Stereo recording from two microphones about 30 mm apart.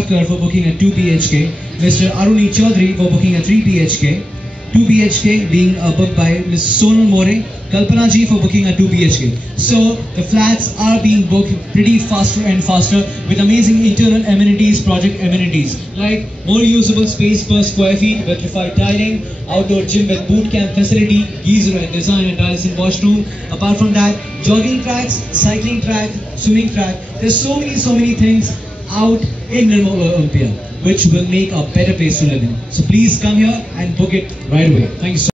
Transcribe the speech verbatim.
for booking a two B H K, Mister Aruni Chaudhary for booking a three B H K, two B H K being uh, booked by Miz Sonal More, Kalpana ji for booking a two B H K. So the flats are being booked pretty faster and faster with amazing internal amenities, project amenities like more usable space per square feet, vitrified tiling, outdoor gym with boot camp facility, geyser and design and Dyson washroom. Apart from that, jogging tracks, cycling track, swimming track. There's so many, so many things out in Nirmal Olympia which will make a better place to live in. So please come here and book it right away. Thank you so much.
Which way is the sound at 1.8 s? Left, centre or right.
Left.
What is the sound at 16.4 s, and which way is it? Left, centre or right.
Speech, left.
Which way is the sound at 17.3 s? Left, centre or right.
Right.